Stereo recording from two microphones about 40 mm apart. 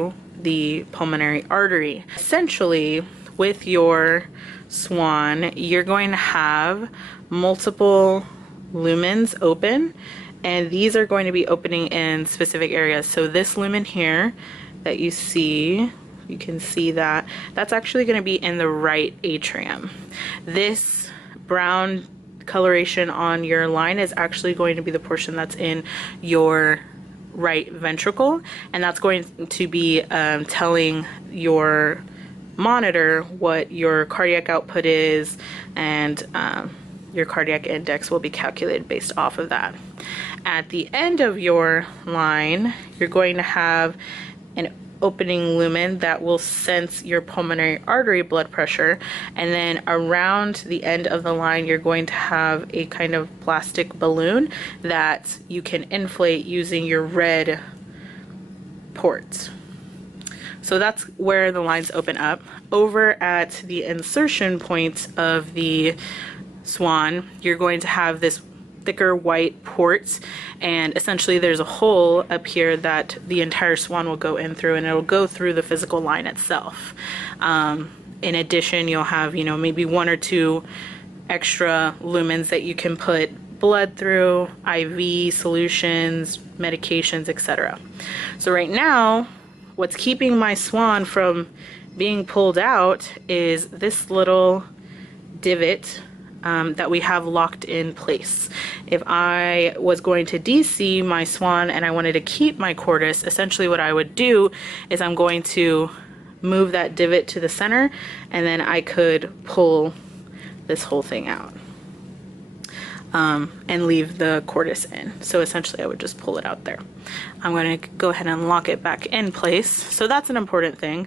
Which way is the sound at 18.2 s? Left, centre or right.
Right.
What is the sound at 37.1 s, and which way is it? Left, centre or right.
Speech, centre.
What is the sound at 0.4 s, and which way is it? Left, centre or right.
Speech, right.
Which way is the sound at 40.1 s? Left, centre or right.
Right.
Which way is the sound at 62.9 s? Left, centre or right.
Centre.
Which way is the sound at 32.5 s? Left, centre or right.
Centre.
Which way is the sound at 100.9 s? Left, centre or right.
Centre.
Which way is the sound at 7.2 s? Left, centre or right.
Centre.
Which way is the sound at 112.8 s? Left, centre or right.
Centre.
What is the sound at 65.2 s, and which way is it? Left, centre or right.
Speech, right.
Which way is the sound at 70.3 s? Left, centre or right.
Right.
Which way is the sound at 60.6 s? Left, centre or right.
Right.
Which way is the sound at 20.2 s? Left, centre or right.
Right.